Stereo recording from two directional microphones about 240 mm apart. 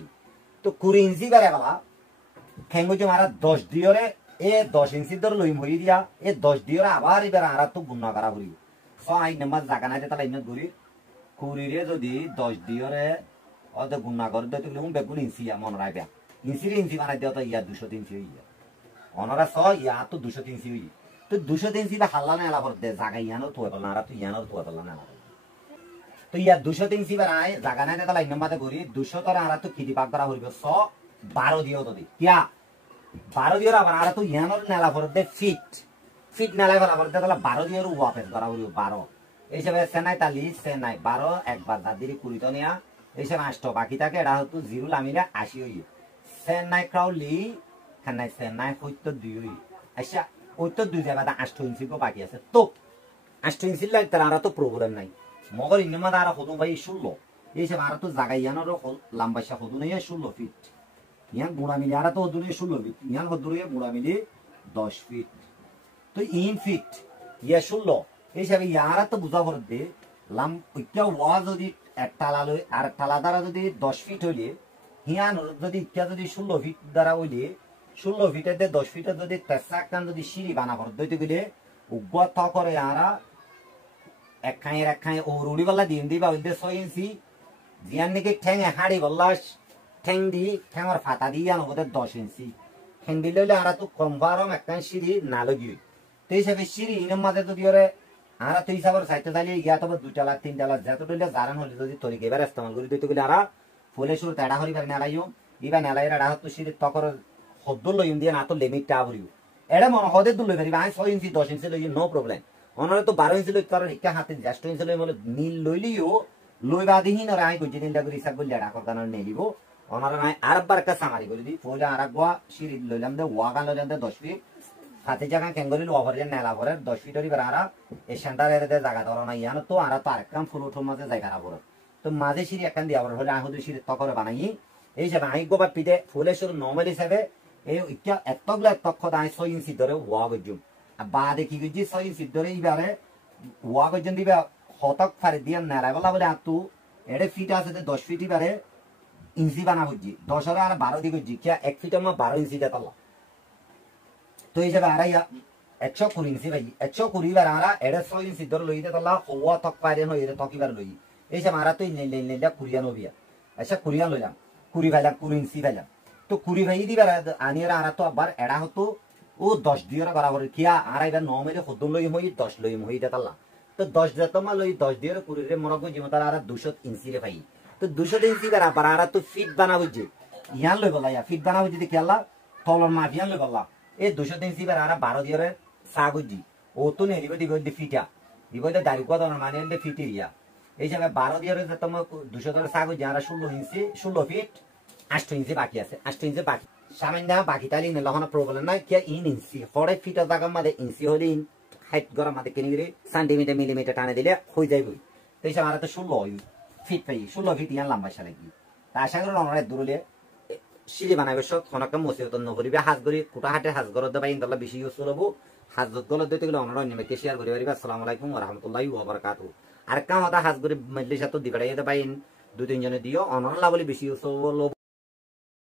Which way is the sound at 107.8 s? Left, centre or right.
Centre.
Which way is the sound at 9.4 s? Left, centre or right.
Centre.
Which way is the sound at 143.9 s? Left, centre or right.
Centre.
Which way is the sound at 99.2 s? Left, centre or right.
Centre.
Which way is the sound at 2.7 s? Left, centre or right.
Centre.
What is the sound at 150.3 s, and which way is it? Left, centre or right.
Speech, centre.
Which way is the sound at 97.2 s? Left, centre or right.
Centre.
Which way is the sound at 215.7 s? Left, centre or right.
Centre.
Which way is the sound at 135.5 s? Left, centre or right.
Centre.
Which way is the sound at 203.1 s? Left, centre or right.
Centre.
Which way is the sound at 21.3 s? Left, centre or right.
Centre.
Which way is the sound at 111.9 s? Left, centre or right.
Centre.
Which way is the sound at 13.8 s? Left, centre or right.
Centre.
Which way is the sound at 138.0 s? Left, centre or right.
Centre.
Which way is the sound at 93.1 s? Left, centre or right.
Centre.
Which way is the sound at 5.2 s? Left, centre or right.
Centre.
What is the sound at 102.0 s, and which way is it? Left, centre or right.
Speech, centre.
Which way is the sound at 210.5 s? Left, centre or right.
Centre.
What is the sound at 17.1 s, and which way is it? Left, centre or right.
A man's voice, centre.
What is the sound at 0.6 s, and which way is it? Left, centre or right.
Speech, centre.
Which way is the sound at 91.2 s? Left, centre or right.
Centre.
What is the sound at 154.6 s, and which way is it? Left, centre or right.
Speech, centre.